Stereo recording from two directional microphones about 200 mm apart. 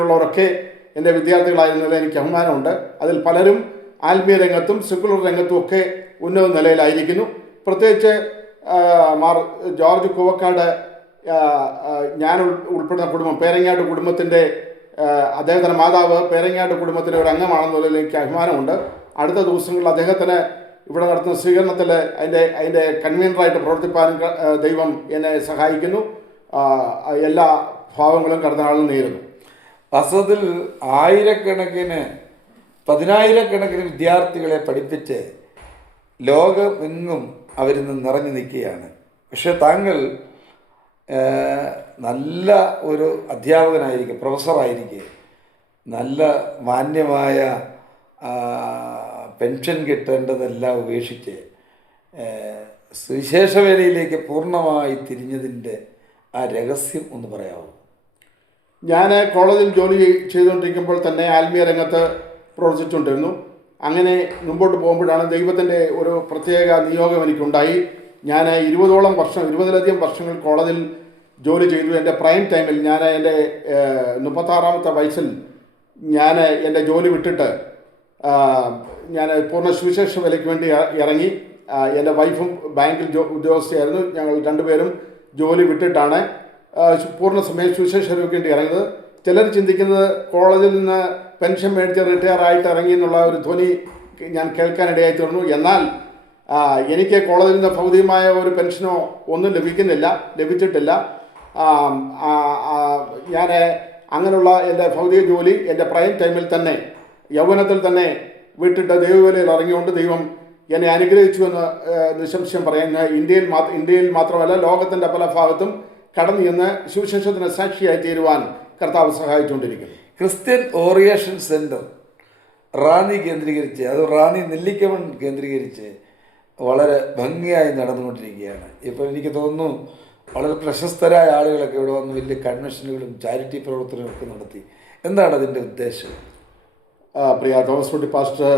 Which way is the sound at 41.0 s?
10° right (ahead or behind).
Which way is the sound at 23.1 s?
20° left (ahead or behind).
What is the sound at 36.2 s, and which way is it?
Speech, 10° right (ahead or behind).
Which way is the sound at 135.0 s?
10° right (ahead or behind).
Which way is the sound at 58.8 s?
20° left (ahead or behind).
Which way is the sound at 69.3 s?
20° left (ahead or behind).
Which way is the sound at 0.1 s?
20° left (ahead or behind).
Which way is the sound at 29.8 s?
10° right (ahead or behind).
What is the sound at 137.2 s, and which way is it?
Speech, 20° left (ahead or behind).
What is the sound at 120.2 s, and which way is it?
Speech, 10° right (ahead or behind).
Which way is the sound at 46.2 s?
10° right (ahead or behind).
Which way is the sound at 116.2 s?
20° left (ahead or behind).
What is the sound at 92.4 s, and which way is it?
A man's voice, 20° left (ahead or behind).